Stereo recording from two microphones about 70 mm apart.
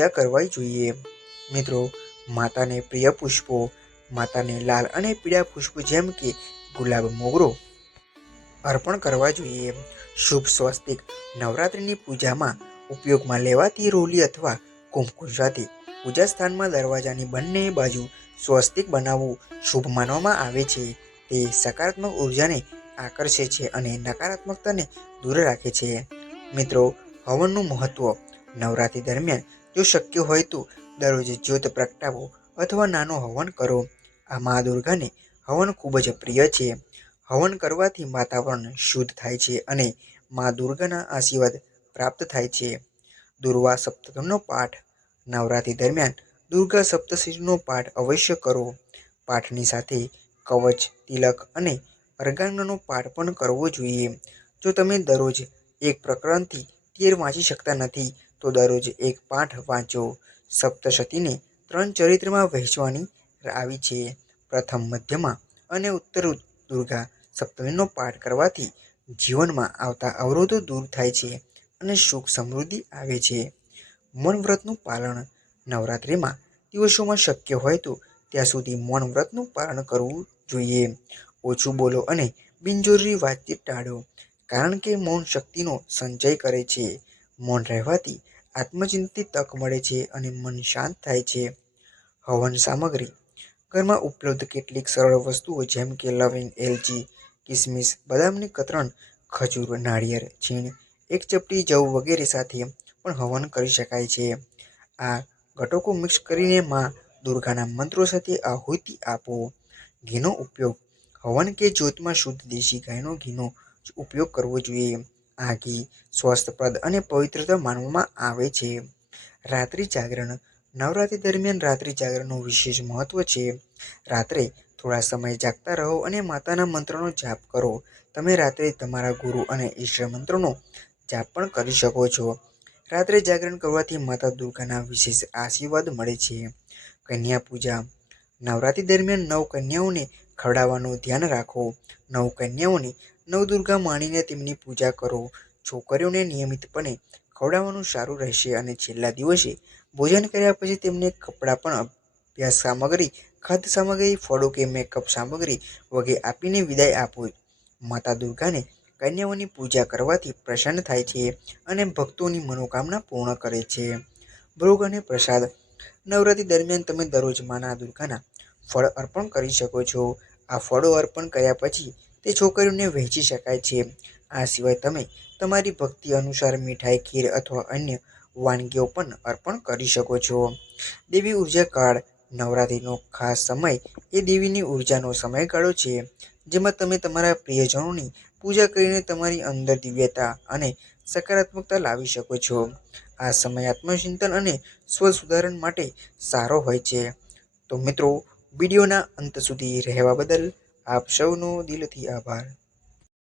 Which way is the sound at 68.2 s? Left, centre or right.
Right.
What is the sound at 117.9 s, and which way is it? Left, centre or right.
Speech, right.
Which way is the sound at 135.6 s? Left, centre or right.
Right.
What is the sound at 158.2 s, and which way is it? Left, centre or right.
Speech, right.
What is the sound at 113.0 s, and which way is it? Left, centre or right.
Speech, right.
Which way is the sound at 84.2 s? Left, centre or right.
Right.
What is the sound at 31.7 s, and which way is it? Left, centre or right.
Speech, right.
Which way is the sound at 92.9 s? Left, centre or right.
Right.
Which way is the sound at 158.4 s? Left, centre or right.
Right.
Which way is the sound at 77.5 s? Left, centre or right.
Right.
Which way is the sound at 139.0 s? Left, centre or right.
Right.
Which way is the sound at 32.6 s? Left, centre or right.
Right.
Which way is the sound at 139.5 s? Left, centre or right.
Right.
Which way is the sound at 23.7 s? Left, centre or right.
Right.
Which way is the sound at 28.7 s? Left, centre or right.
Right.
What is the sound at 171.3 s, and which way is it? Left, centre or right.
Speech, right.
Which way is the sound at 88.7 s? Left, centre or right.
Right.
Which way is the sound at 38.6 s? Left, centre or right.
Right.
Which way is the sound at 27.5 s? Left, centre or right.
Right.